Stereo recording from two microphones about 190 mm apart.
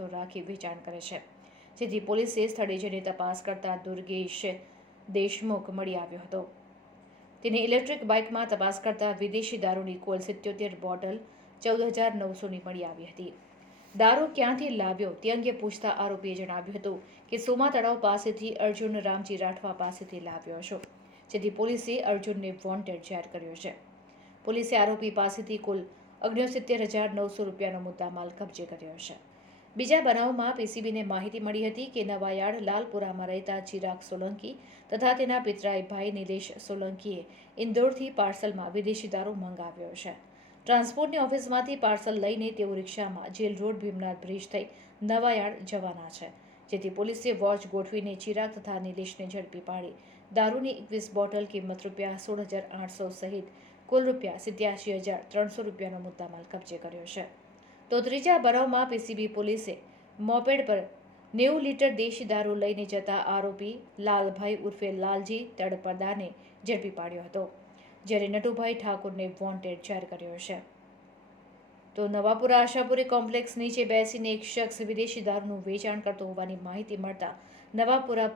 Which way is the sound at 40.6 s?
30° right (ahead or behind).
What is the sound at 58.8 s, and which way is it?
A woman's voice, 30° right (ahead or behind).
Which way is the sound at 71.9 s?
30° right (ahead or behind).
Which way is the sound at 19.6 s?
25° right (ahead or behind).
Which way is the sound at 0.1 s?
30° right (ahead or behind).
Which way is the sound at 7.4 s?
30° right (ahead or behind).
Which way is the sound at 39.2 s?
30° right (ahead or behind).